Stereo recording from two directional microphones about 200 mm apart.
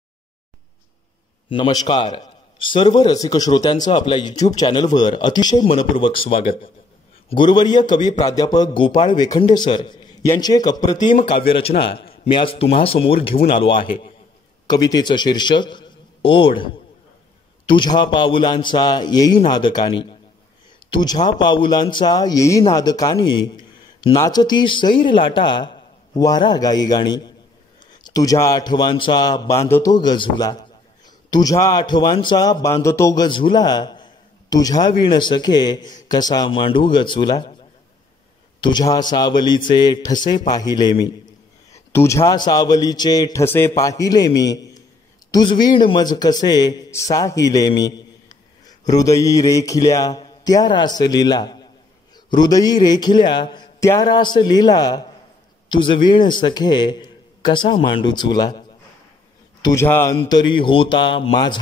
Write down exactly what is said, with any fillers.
नमस्कार, सर्व रसिक श्रोत्यांचं आपल्या यूट्यूब चॅनलवर अतिशय मनपूर्वक स्वागत। गुरुवर्य कवी प्राध्यापक गोपाळ वेखंडे सर यांची एक अप्रतिम काव्यरचना मी आज तुम्हा समोर घेऊन आलो आहे। कवितेचं शीर्षक ओढ। तुझ्या पाऊलांचा येई नादकानी, तुझ्या पाऊलांचा येई नादकानी, नाचती सैर लाटा वारा गाई गाणी। तुझ्या आठवांचा बांधतो गझुला, तुझ्या आठवांचा बांधतो ग झुला, तुझ्या वीण सखे कसा मांडू ग चुला। तुझ्या सावलीचे ठसे पाहिले मी, तुझ्या सावलीचे ठसे पाहिले मी, तुझ वीण मज कसे साहिले मी। हृदयी रेखिल्या त्या रास लीला, हृदयी रेखिल्या त्या रास लीला, तुझ वीण सखे कसा मांडू चुला। तुझ्या अंतरी होता माझा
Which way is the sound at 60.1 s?
20° left (ahead or behind).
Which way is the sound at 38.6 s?
20° left (ahead or behind).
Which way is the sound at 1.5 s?
20° left (ahead or behind).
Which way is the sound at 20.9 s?
20° left (ahead or behind).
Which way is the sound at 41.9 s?
15° left (ahead or behind).